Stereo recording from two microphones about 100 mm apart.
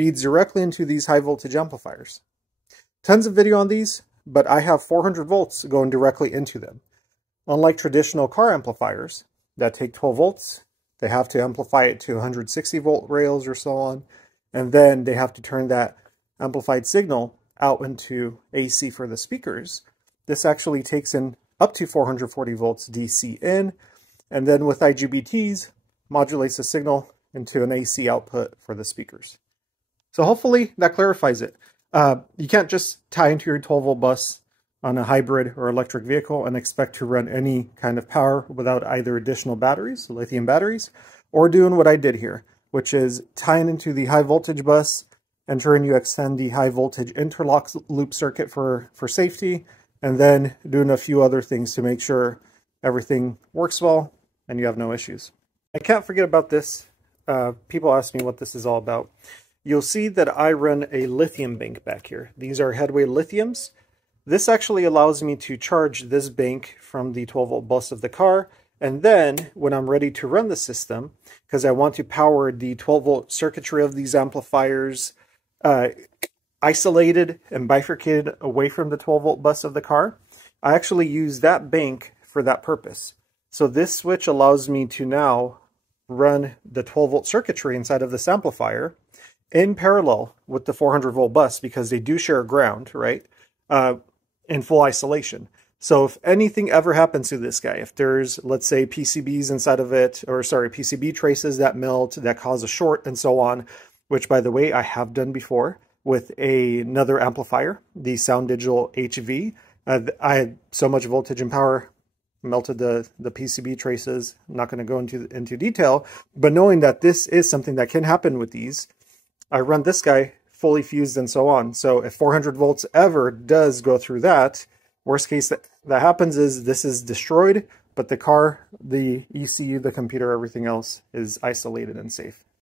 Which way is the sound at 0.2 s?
25° left (ahead or behind).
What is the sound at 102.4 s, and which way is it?
A man's voice, 35° left (ahead or behind).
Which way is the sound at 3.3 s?
30° left (ahead or behind).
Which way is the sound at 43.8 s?
50° left (ahead or behind).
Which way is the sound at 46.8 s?
50° left (ahead or behind).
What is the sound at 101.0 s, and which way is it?
Speech, 15° left (ahead or behind).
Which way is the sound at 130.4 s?
40° left (ahead or behind).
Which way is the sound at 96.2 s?
20° left (ahead or behind).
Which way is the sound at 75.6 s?
25° left (ahead or behind).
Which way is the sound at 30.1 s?
15° left (ahead or behind).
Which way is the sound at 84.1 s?
20° left (ahead or behind).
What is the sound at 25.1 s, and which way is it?
Speech, 30° left (ahead or behind).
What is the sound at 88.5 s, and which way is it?
A man's voice, 25° left (ahead or behind).